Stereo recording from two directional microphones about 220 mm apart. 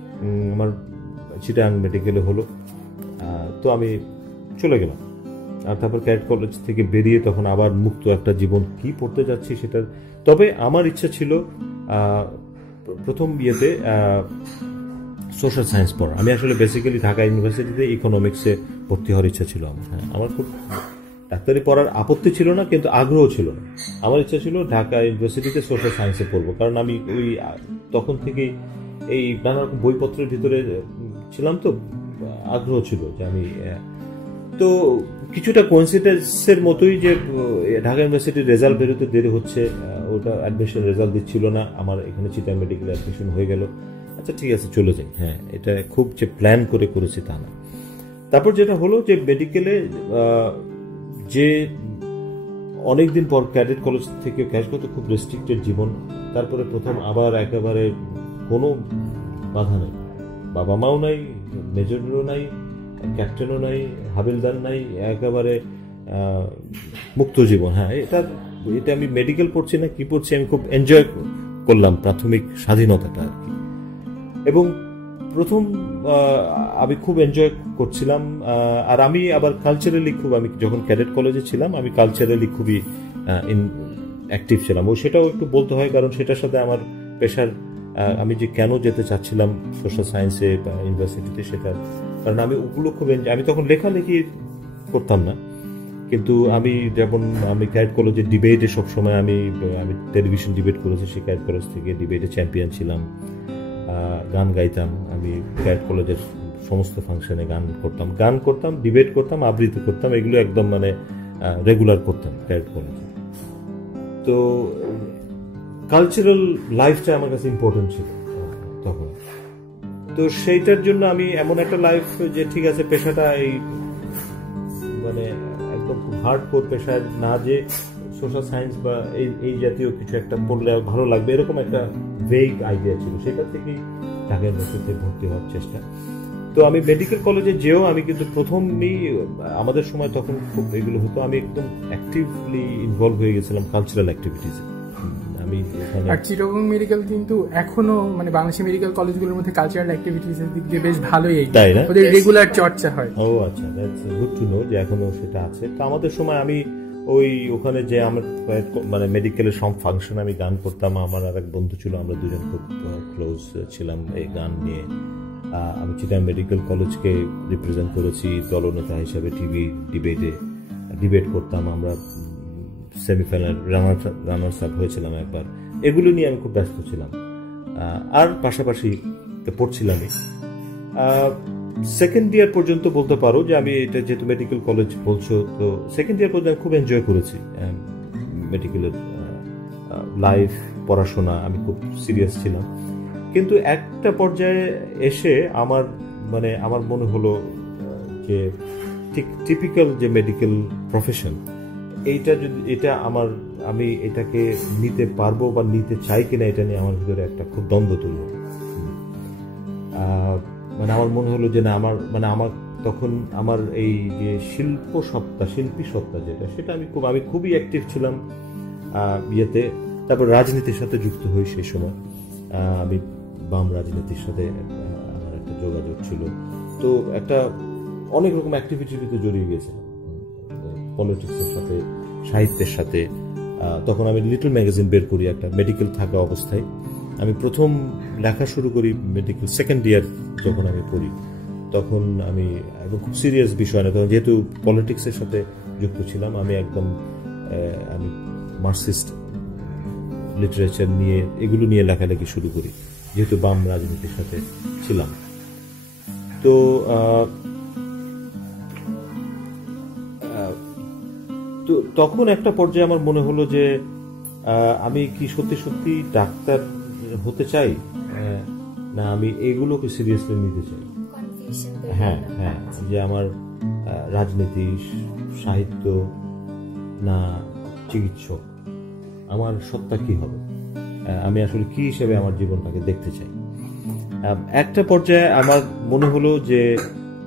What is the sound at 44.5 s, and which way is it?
Speech, 45° left (ahead or behind).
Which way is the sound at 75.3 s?
40° left (ahead or behind).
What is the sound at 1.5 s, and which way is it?
Speech, 40° left (ahead or behind).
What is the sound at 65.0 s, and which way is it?
Speech, 40° left (ahead or behind).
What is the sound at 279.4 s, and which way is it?
Speech, 40° left (ahead or behind).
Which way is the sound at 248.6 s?
40° left (ahead or behind).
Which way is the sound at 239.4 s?
40° left (ahead or behind).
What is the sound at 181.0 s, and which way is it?
A man's voice, 40° left (ahead or behind).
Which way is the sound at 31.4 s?
35° left (ahead or behind).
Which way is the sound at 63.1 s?
30° left (ahead or behind).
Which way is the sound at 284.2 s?
40° left (ahead or behind).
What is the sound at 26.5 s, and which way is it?
Speech, 30° left (ahead or behind).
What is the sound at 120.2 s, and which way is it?
Speech, 45° left (ahead or behind).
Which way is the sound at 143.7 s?
45° left (ahead or behind).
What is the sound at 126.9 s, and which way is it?
Speech, 40° left (ahead or behind).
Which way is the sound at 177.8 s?
45° left (ahead or behind).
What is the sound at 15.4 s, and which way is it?
Speech, 40° left (ahead or behind).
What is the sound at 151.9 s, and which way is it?
A man's voice, 15° right (ahead or behind).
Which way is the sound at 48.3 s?
40° left (ahead or behind).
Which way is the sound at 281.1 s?
40° left (ahead or behind).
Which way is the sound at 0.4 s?
45° left (ahead or behind).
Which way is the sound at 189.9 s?
40° left (ahead or behind).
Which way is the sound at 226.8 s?
40° left (ahead or behind).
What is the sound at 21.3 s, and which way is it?
Speech, 40° left (ahead or behind).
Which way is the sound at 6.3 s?
45° left (ahead or behind).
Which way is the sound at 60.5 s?
30° left (ahead or behind).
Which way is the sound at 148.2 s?
15° right (ahead or behind).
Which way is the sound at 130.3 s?
45° left (ahead or behind).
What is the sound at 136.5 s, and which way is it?
Speech, 45° left (ahead or behind).